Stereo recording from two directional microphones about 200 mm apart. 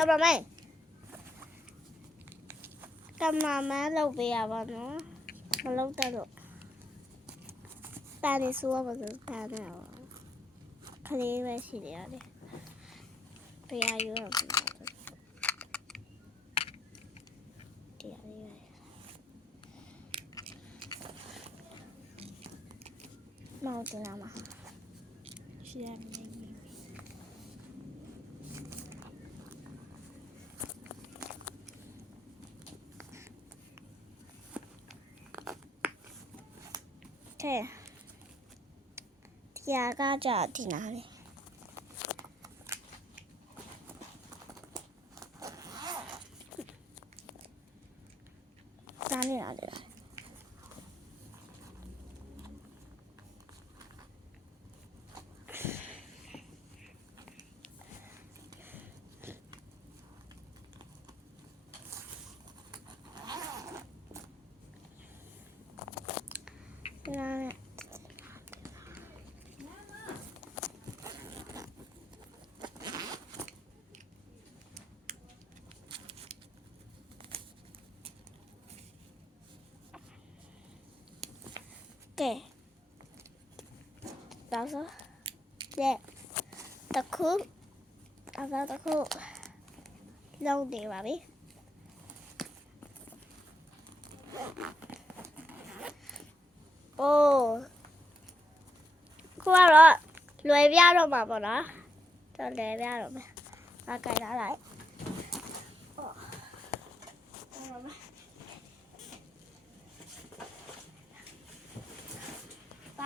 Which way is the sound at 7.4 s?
10° right (ahead or behind).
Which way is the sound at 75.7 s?
30° right (ahead or behind).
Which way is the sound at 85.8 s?
Centre (ahead or behind).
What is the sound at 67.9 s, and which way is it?
Whispering, 10° right (ahead or behind).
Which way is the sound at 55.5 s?
10° right (ahead or behind).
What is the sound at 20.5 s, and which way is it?
Biting, 25° right (ahead or behind).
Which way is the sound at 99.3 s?
5° right (ahead or behind).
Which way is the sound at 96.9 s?
5° right (ahead or behind).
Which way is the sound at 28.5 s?
15° right (ahead or behind).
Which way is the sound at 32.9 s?
15° right (ahead or behind).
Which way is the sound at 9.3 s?
5° right (ahead or behind).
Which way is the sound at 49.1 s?
20° right (ahead or behind).